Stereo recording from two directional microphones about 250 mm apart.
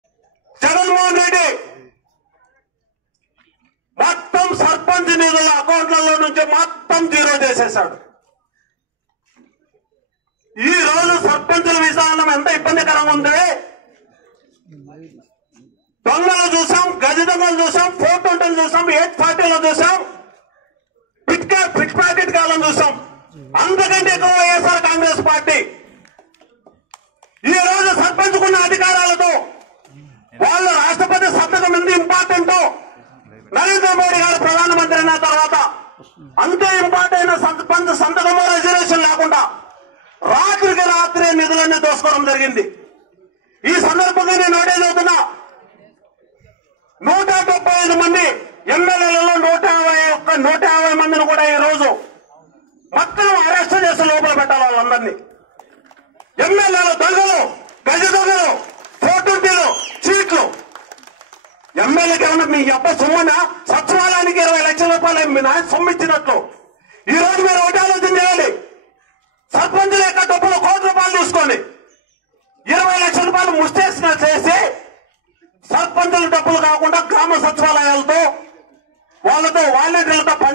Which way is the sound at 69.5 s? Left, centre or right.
Right.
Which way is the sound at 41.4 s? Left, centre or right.
Right.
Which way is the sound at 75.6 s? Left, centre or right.
Right.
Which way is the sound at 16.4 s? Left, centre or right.
Right.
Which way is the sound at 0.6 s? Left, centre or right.
Right.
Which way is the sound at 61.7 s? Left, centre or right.
Right.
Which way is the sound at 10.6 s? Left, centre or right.
Right.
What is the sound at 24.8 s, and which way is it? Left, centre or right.
A man's voice, right.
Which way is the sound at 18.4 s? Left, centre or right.
Right.